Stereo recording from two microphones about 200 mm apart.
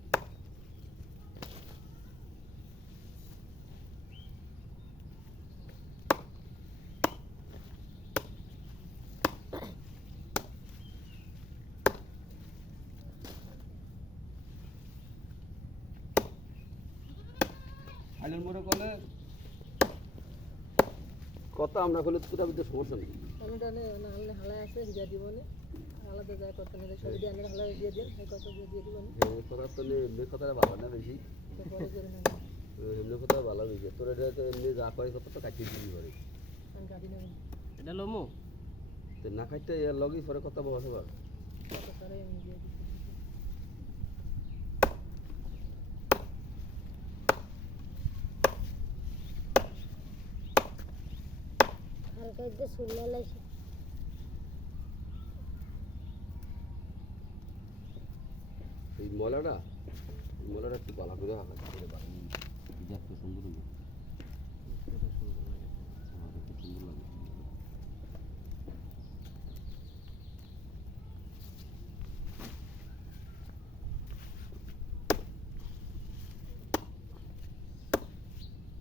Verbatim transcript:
আইলের মোড়ে কলে কত আমরা কলে পুরা বিদ্যুৎ সমস্যা নেই টমেটো নে হালে হালা আছে দিয়া দিবনে আলাদা যায় কত নে সব দিয়া নে হালা দিয়া দেন এই কত দিয়া দিয়ে দিবনে এই তোরা তো নে নে কথাটা ভালো না বেশি তো পরে করে না এই নে কথা ভালো হইছে তোর এটা তো এমনি যা করে কত তো কাটি দিবি করে আমি কাটি না এটা লমু তে না কাটতে এর লগি পরে কত বসে বার কত করে আমি দিয়ে দিই হালকা সুল্লা লাগে এই মলাটা মলাটা একটু ভালো করে হাঁকা করে বাড়ি এটা এত সুন্দর লাগে এটা সুন্দর লাগে হ্যাঁ এটা সুন্দর লাগে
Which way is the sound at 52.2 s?
20° right (ahead or behind).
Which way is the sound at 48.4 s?
10° left (ahead or behind).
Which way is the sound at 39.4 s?
65° left (ahead or behind).